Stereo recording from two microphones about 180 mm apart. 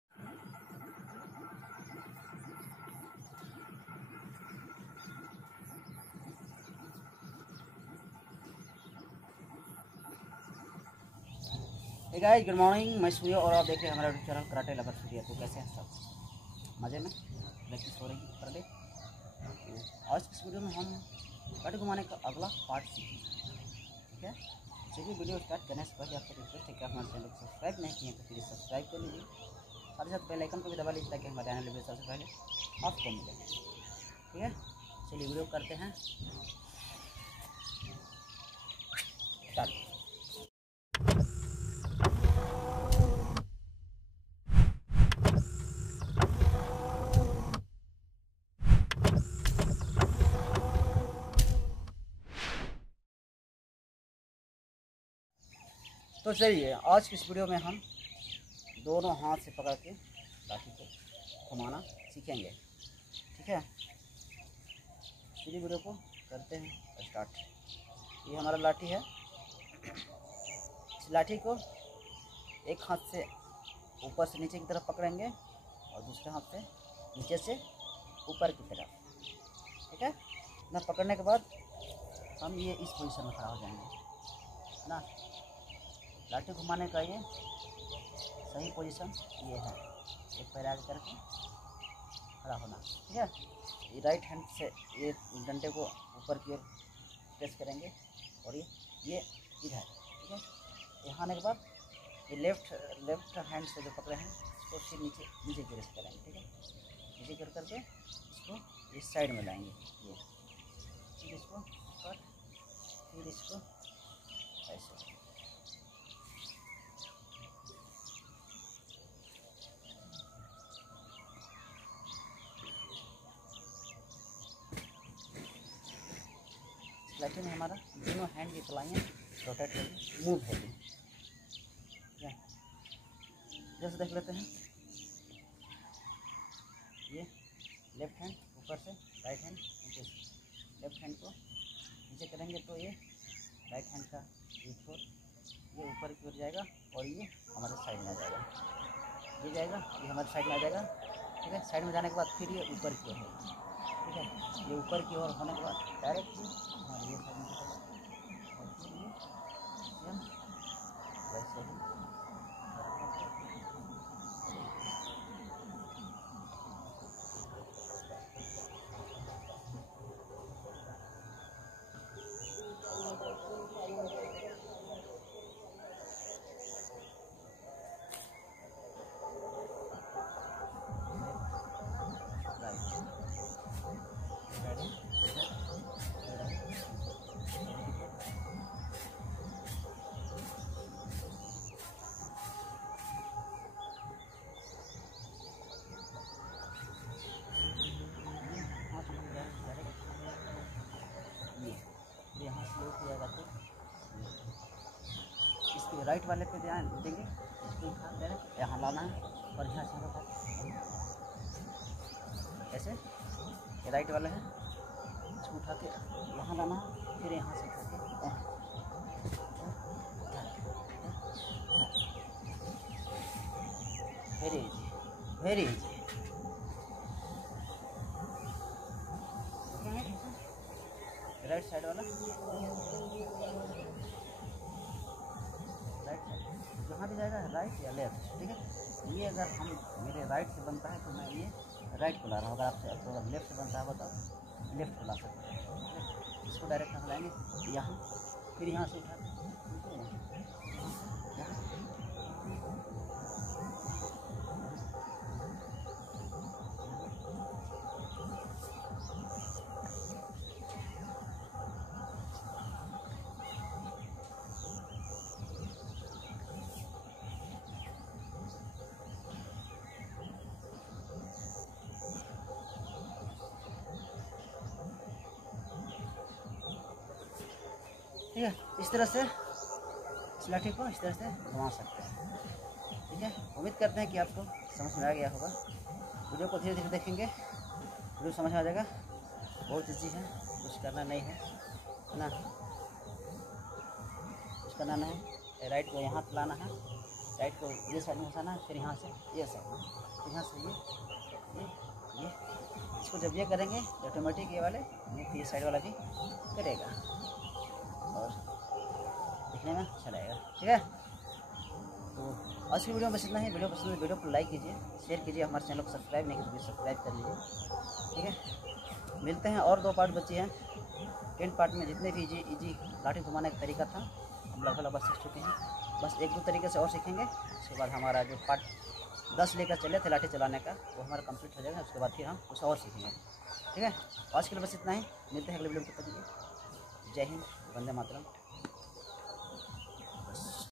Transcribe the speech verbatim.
Hey guys, good morning. मैं सूर्य और आप देख रहे हैं हमारा यूट्यूब चैनल कराटे लवर सूर्य। तो कैसे हैं सब? मज़े में? प्रैक्टिस हो रही है कर दे। तो आज इस वीडियो में हम कट घुमाने का अगला पार्ट सीखेंगे, ठीक है। चलिए वीडियो स्टार्ट करने से पहले आपको रिक्वेस्ट है कि आप हमारे चैनल को सब्सक्राइब नहीं किए तो प्लीज़ सब्सक्राइब कर लीजिए, साथ ही साथ बेल आइकन को भी दबा लीजिए ताकि हमारे आने वाले वीडियो सबसे पहले आपको मिले, ठीक है। चलिए वीडियो करते हैं स्टार्ट। तो चलिए आज की इस वीडियो में हम दोनों हाथ से पकड़ के लाठी को घुमाना सीखेंगे, ठीक है। चलिए वीडियो को करते हैं स्टार्ट। ये हमारा लाठी है। इस लाठी को एक हाथ से ऊपर से नीचे की तरफ पकड़ेंगे और दूसरे हाथ से नीचे से ऊपर की तरफ, ठीक है ना। पकड़ने के बाद हम ये इस पोजीशन में खड़ा हो जाएंगे ना। लाठी घुमाने का ये सही पोजीशन ये है, एक पैर आगे करके खड़ा होना, ठीक है। ये राइट हैंड से ये डंडे को ऊपर की ओर प्रेस करेंगे और ये ये इधर, ठीक है। यहाँ आने के बाद ये लेफ्ट लेफ्ट हैंड से जो पकड़े हैं तो फिर नीचे नीचे की रेस्ट करेंगे, ठीक है। नीचे कर करके इसको इस साइड में लाएंगे, ये फिर इसको ऊपर, फिर इसको ऐसे, लाठी में हमारा दोनों हैंड की कलाइयाँ रोटेट होगी, मूव होगी, ठीक है। जैसे देख लेते हैं, ये लेफ्ट हैंड ऊपर से, राइट हैंड नीचे से। लेफ्ट हैंड को नीचे करेंगे तो ये राइट हैंड का ये छोर ये ऊपर की ओर जाएगा और ये हमारे साइड में आ जाएगा, ये जाएगा, ये हमारे साइड में आ जाएगा, ठीक है। साइड में जाने के बाद फिर ये ऊपर की ओर होगा, ठीक है। ये ऊपर की ओर होने के बाद डायरेक्टली ये साइड में और फिर ये सेम वैसे ही यहाँ स्लो किया जाता है, इसके राइट वाले पे ध्यान देंगे, इसको उठा डायरेक्ट यहाँ लाना है और यहाँ से रखा ऐसे, ये राइट वाला है, इसको उठा के यहाँ लाना है, फिर यहाँ से उठा के very easy, very easy. Right side वाला, राइट साइड जहाँ भी जाएगा राइट या लेफ्ट, ठीक है। ये अगर हम मेरे राइट से बनता है तो मैं ये राइट को ला रहा हूँ, अगर आपसे आपको अगर लेफ्ट से बनता है बताओ लेफ्ट को ला सकते हैं। इसको डायरेक्ट हम लाएंगे यहाँ, फिर यहाँ से उठा ठीक है। इस तरह से इस लाठी को इस तरह से घुमा सकते हैं, ठीक है। उम्मीद करते हैं कि आपको समझ में आ गया होगा। वीडियो को धीरे धीरे देखेंगे, वीडियो समझ में आ जाएगा। बहुत ईजी है, कुछ करना नहीं है ना, कुछ करना नहीं है। राइट को यहाँ लाना है, राइट को ये साइड में घुसाना है, फिर यहाँ से ये साइड, यहाँ से ये ये ये इसको जब ये करेंगे तो ऑटोमेटिक ये वाले ये साइड वाला भी करेगा और दिखने में अच्छा लगेगा, ठीक है। तो आज की वीडियो में बस इतना ही। वीडियो पसंद है वीडियो को लाइक कीजिए, शेयर कीजिए, हमारे चैनल को सब्सक्राइब नहीं कीजिए सब्सक्राइब कर लीजिए, ठीक है। मिलते हैं, और दो पार्ट बचे हैं। टेंथ पार्ट में जितने भी इजी इजी लाठी घुमाने का तरीका था हम लगभग लगभग सीख चुके हैं। बस एक दो तरीके से और सीखेंगे, उसके बाद हमारा जो पार्ट दस लेकर चले थे लाठी चलाने का वो हमारा कंप्लीट हो जाएगा। उसके बाद फिर हम कुछ और सीखेंगे, ठीक है। आज के लिए बस इतना ही। मिलते हैं अगले वीडियो में, तब तक जय हिंद, वंदे मातरम।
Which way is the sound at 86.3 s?
Centre (ahead or behind).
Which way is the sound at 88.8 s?
Centre (ahead or behind).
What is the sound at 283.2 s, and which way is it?
Speech, centre (ahead or behind).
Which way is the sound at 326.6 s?
Centre (ahead or behind).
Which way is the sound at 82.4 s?
Centre (ahead or behind).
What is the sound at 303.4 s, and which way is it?
Speech, centre (ahead or behind).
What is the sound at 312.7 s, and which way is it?
Speech, centre (ahead or behind).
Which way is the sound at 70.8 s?
Centre (ahead or behind).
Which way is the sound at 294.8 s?
Centre (ahead or behind).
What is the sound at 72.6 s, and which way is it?
Speech, centre (ahead or behind).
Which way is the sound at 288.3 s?
Centre (ahead or behind).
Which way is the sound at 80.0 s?
Centre (ahead or behind).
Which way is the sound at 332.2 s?
Centre (ahead or behind).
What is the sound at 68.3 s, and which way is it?
Speech, centre (ahead or behind).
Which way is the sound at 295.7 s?
Centre (ahead or behind).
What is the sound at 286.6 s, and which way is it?
Speech, centre (ahead or behind).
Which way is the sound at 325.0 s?
25° left (ahead or behind).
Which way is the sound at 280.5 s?
Centre (ahead or behind).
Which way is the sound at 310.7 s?
Centre (ahead or behind).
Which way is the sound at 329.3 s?
Centre (ahead or behind).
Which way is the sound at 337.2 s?
Centre (ahead or behind).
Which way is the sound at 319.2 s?
Centre (ahead or behind).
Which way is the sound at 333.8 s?
5° left (ahead or behind).